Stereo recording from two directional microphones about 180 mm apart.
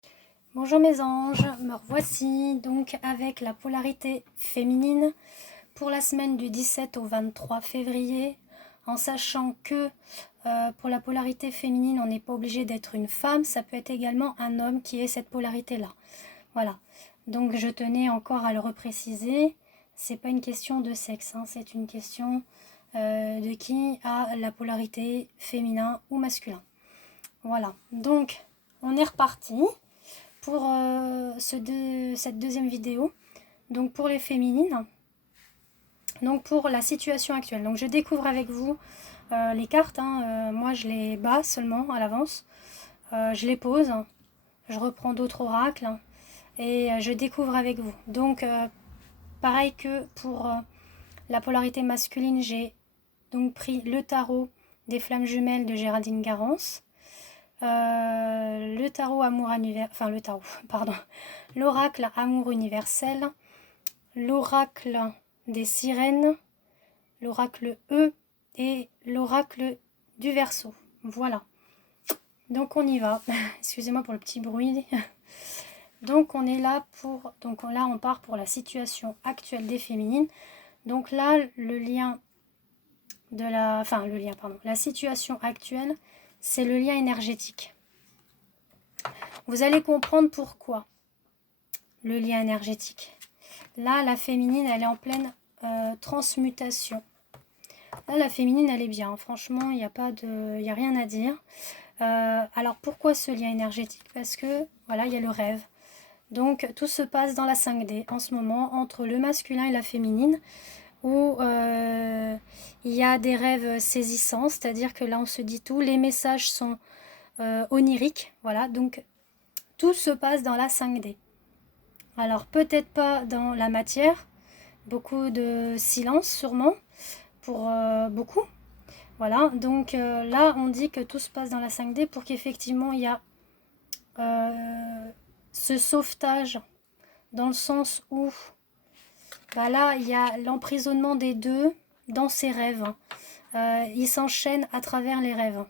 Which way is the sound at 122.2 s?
40° left (ahead or behind).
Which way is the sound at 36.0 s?
40° left (ahead or behind).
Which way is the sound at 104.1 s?
40° left (ahead or behind).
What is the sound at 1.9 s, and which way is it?
Speech, 40° left (ahead or behind).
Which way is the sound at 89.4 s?
40° left (ahead or behind).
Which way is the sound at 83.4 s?
40° left (ahead or behind).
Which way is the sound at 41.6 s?
40° left (ahead or behind).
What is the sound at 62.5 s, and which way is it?
A woman's voice, 40° left (ahead or behind).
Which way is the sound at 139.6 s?
40° left (ahead or behind).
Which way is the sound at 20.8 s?
40° left (ahead or behind).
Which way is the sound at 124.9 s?
40° left (ahead or behind).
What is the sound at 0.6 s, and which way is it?
Speech, 40° left (ahead or behind).